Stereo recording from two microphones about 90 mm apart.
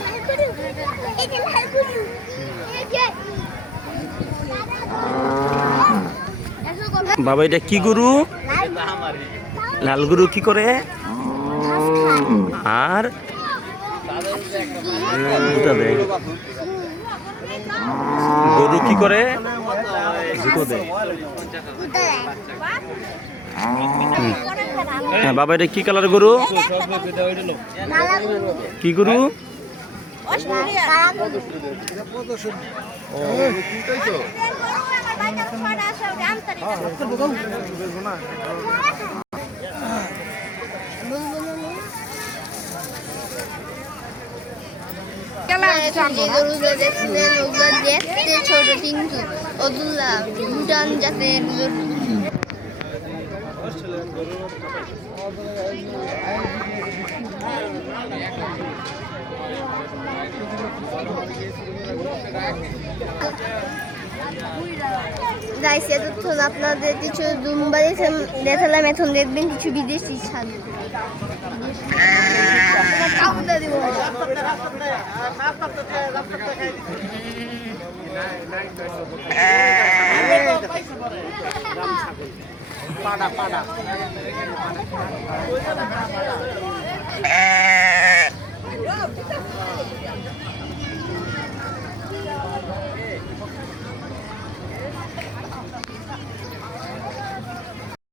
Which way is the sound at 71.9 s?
35° right (ahead or behind).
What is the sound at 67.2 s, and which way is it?
Speech, 35° right (ahead or behind).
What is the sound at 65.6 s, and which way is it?
A woman's voice, 25° right (ahead or behind).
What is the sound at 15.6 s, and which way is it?
Speech, 10° left (ahead or behind).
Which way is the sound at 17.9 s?
5° left (ahead or behind).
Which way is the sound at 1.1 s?
90° left.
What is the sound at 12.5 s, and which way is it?
Speech, 10° right (ahead or behind).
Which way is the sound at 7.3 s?
Centre (ahead or behind).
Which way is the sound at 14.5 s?
65° right (ahead or behind).